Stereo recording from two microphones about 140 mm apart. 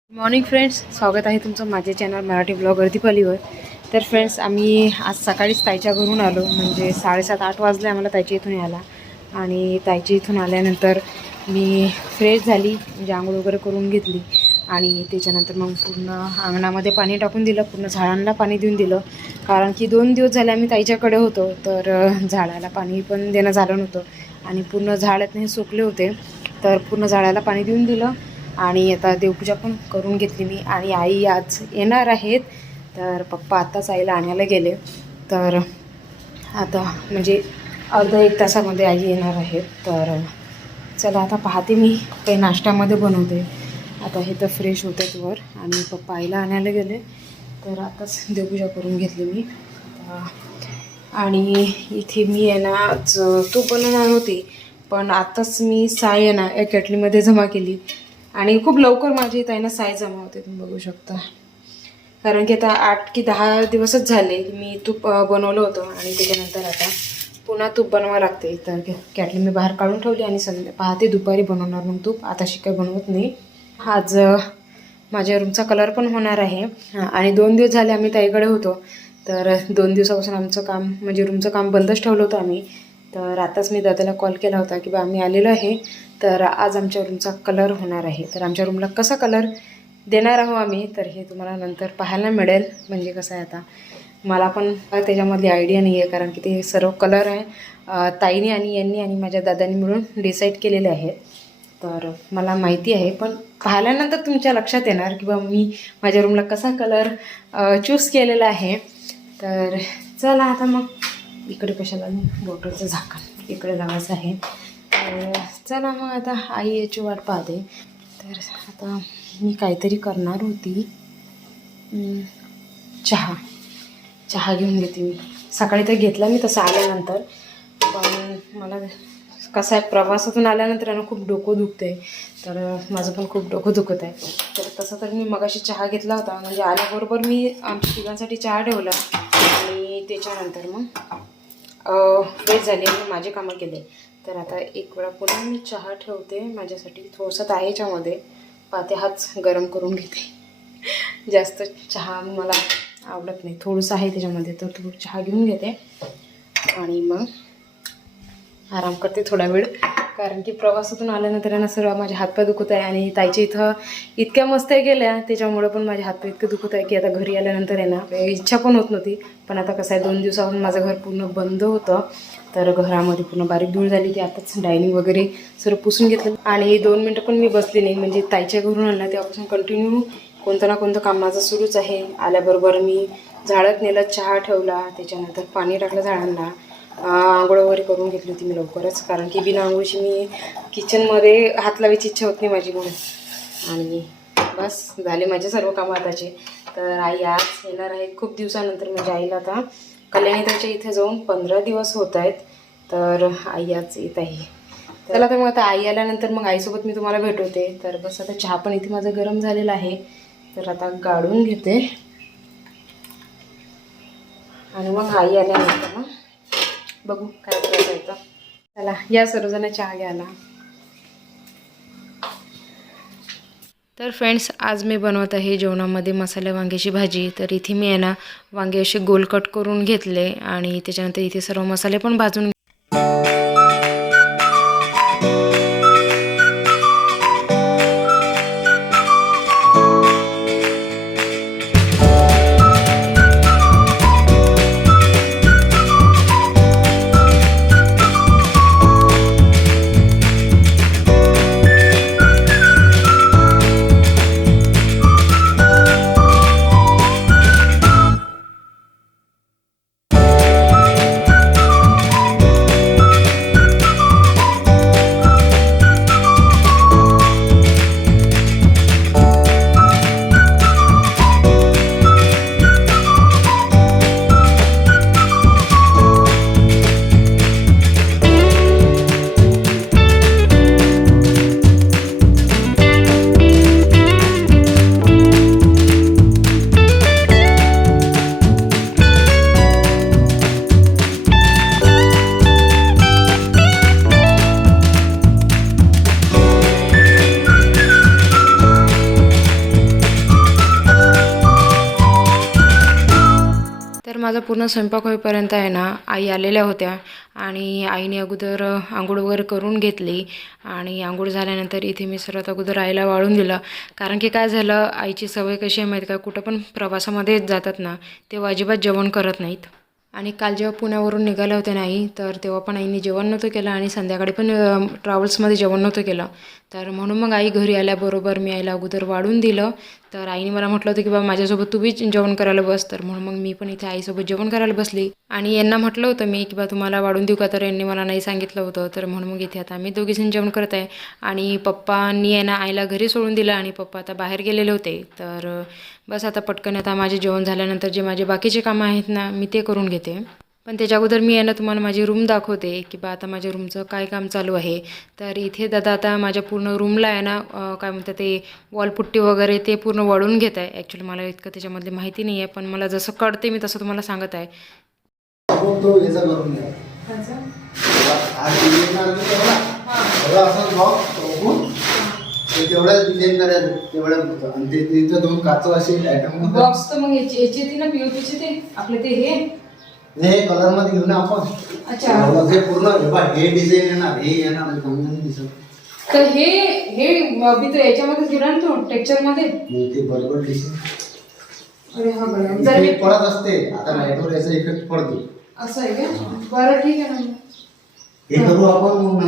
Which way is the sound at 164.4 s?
10° left (ahead or behind).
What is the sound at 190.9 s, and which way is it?
A woman's voice, 20° left (ahead or behind).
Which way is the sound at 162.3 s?
20° left (ahead or behind).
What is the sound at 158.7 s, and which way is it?
Dishes, 10° left (ahead or behind).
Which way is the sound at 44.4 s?
10° left (ahead or behind).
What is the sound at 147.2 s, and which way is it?
Dishes, 15° left (ahead or behind).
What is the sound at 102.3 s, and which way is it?
A woman's voice, 10° left (ahead or behind).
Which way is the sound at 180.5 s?
15° left (ahead or behind).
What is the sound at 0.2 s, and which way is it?
A woman's voice, 10° left (ahead or behind).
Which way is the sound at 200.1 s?
10° left (ahead or behind).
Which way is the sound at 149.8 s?
15° right (ahead or behind).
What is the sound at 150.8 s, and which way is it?
A woman's voice, centre (ahead or behind).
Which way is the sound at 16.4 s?
10° right (ahead or behind).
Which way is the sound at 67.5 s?
Centre (ahead or behind).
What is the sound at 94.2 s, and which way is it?
A woman's voice, 10° left (ahead or behind).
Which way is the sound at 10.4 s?
5° left (ahead or behind).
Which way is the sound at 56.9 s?
Centre (ahead or behind).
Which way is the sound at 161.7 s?
5° left (ahead or behind).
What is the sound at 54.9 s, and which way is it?
A woman's voice, 15° left (ahead or behind).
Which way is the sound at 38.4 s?
10° left (ahead or behind).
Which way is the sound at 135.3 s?
15° left (ahead or behind).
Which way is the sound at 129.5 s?
15° left (ahead or behind).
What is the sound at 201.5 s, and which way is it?
A woman's voice, 15° left (ahead or behind).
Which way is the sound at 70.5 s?
5° left (ahead or behind).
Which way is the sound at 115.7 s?
5° left (ahead or behind).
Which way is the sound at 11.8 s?
15° left (ahead or behind).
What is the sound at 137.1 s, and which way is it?
A woman's voice, 5° left (ahead or behind).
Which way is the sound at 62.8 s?
5° right (ahead or behind).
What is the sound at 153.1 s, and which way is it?
Dishes, 5° left (ahead or behind).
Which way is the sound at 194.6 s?
10° left (ahead or behind).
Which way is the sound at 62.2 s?
15° right (ahead or behind).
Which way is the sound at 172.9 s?
5° left (ahead or behind).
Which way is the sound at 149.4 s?
5° left (ahead or behind).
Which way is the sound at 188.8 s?
20° left (ahead or behind).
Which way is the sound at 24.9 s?
10° left (ahead or behind).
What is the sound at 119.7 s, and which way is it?
A woman's voice, 10° left (ahead or behind).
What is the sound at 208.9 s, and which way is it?
Speech, 15° right (ahead or behind).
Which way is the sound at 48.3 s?
Centre (ahead or behind).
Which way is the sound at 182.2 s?
15° left (ahead or behind).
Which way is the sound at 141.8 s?
15° left (ahead or behind).